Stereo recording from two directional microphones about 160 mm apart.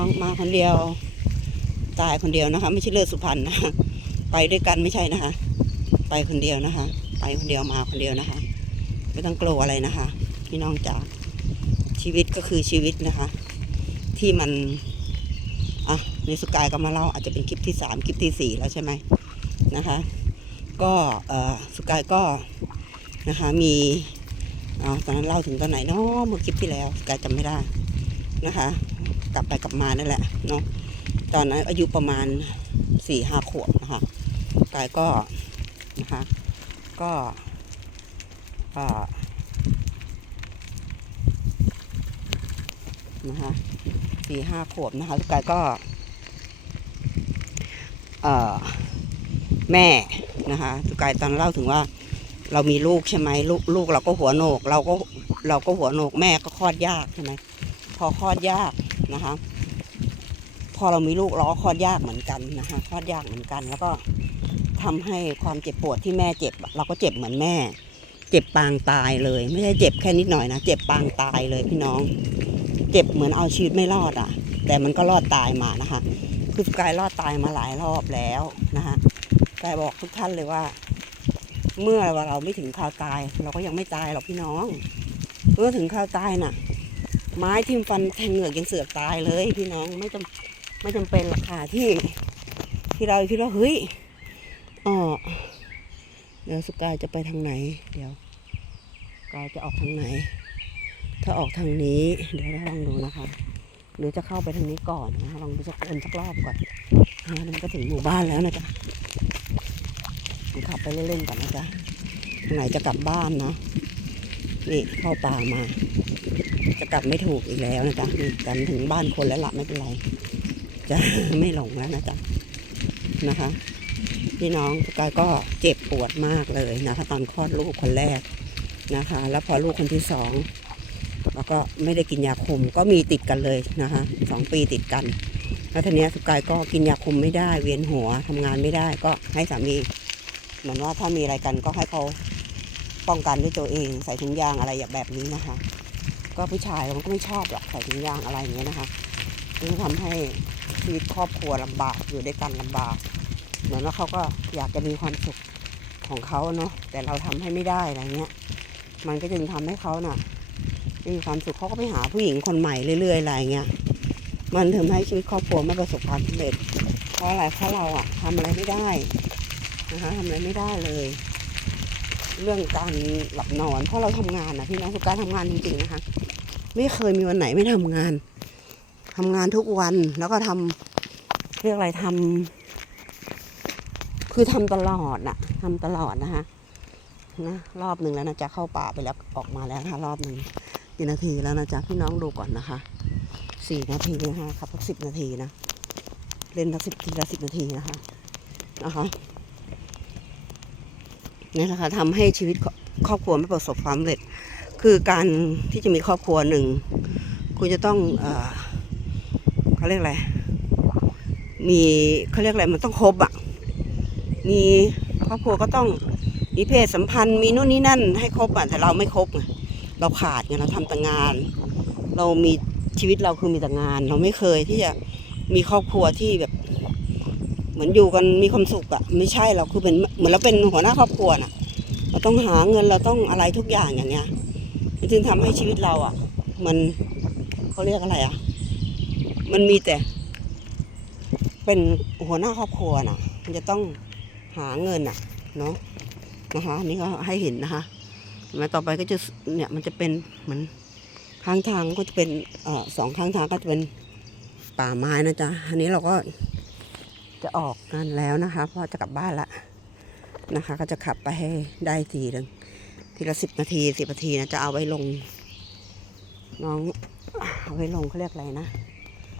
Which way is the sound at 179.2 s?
20° right (ahead or behind).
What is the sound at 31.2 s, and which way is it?
Speech, 50° right (ahead or behind).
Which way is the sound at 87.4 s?
60° right (ahead or behind).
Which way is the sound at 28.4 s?
50° right (ahead or behind).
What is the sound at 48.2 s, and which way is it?
Speech, 25° right (ahead or behind).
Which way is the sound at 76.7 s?
60° right (ahead or behind).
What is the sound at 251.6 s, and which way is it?
Speech, 35° right (ahead or behind).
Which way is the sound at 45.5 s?
10° right (ahead or behind).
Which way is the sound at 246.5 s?
40° right (ahead or behind).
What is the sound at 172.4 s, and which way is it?
Speech, 35° right (ahead or behind).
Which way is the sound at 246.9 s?
20° right (ahead or behind).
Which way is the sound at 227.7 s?
35° right (ahead or behind).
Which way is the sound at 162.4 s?
55° right (ahead or behind).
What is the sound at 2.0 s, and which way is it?
Speech, 35° right (ahead or behind).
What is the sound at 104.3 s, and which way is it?
Speech, 45° right (ahead or behind).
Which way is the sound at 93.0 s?
45° right (ahead or behind).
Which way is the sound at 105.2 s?
40° right (ahead or behind).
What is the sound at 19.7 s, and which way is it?
Speech, 45° right (ahead or behind).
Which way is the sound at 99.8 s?
85° right.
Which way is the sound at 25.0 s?
45° right (ahead or behind).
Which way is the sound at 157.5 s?
15° right (ahead or behind).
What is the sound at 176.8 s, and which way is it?
Speech, 55° right (ahead or behind).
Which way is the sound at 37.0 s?
45° right (ahead or behind).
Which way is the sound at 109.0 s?
60° left (ahead or behind).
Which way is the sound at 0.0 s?
30° right (ahead or behind).